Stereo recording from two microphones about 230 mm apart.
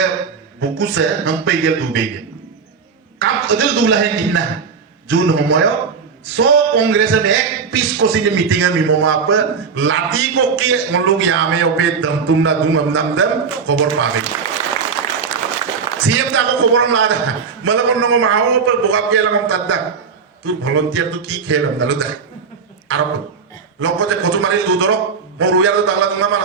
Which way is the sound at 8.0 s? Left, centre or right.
Right.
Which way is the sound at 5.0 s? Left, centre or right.
Right.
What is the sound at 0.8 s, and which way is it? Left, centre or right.
Speech, right.